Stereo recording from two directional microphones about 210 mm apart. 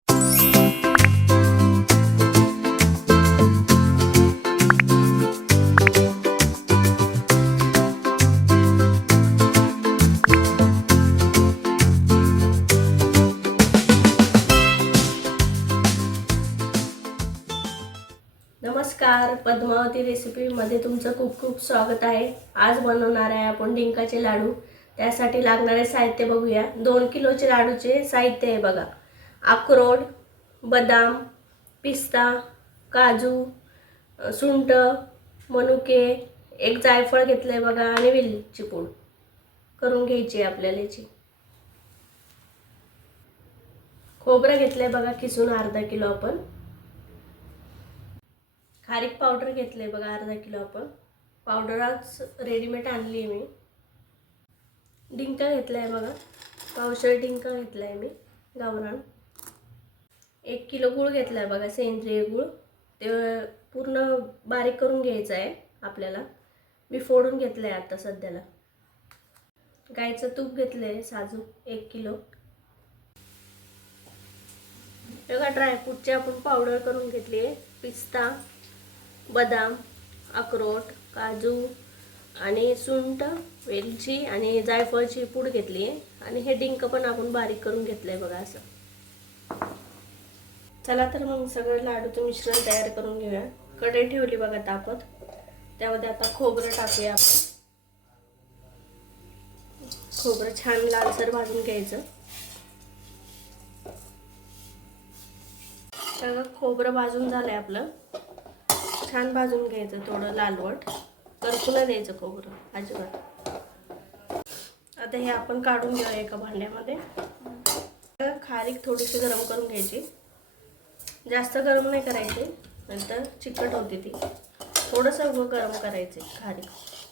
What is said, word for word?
नमस्कार, पद्मावती रेसिपीमध्ये तुमचं खूप खूप स्वागत आहे। आज बनवणार आहे आपण डिंकाचे लाडू। त्यासाठी लागणारे साहित्य बघूया। दोन किलोचे लाडूचे साहित्य आहे बघा। अक्रोड, बदाम, पिस्ता, काजू, सुंठ, मनुके, एक जायफळ घेतले बघा आणि वेलची पूड करून घ्यायची आपल्याला याची। खोबरं घेतले बघा किसून अर्धा किलो आपण। खारीक पावडर घेतले बघा अर्धा किलो आपण। पावडरच रेडीमेड आणली मी। डिंका घेतलाय बघा, पावशेर डिंका घेतलाय मी गावरान। एक किलो गूळ घेतलाय बघा, सेंद्रिय गूळ। ते पूर्ण बारीक करून घ्यायचा आहे आपल्याला। मी फोडून घेतलाय आता सध्याला। गाईचं तूप घेतलंय साजूक एक किलो। बघा ड्रायफ्रूटची आपण पावडर करून घेतली आहे। पिस्ता, बदाम, अक्रोड, काजू आणि सुंठ, वेलची आणि जायफळची पूड घेतली आहे। आणि हे डिंक पण आपण बारीक करून घेतलंय बघा असं। चला तर मग सगळं लाडूचं मिश्रण तयार करून घेऊया। कढई ठेवली बघा तापत। त्यामध्ये आता खोबरं टाकूया आपण। खोबरं छान लालसर भाजून घ्यायचं। सगळं खोबरं भाजून झालंय आपलं। छान भाजून घ्यायचं, थोडं लालवट करपू न द्यायचं खोबरं अजिबात। आता हे आपण काढून घेऊया एका भांड्यामध्ये। खारीक थोडीशी गरम करून घ्यायची। जास्त गरम नाही करायची, नंतर चिकट होते ती। थोडंसं गरम करायचे खारीक।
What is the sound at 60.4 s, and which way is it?
A woman's voice, 50° left (ahead or behind).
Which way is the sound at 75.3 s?
55° left (ahead or behind).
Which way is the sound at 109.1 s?
45° right (ahead or behind).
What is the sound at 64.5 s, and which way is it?
A woman's voice, 50° left (ahead or behind).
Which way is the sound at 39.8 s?
45° left (ahead or behind).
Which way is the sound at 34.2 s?
45° left (ahead or behind).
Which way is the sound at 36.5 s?
45° left (ahead or behind).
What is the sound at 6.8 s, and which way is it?
Music, centre (ahead or behind).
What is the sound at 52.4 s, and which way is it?
A woman's voice, 45° left (ahead or behind).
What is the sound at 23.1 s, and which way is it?
A woman's voice, 45° left (ahead or behind).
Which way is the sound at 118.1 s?
40° right (ahead or behind).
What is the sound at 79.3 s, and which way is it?
A woman's voice, 55° left (ahead or behind).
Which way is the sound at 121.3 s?
45° right (ahead or behind).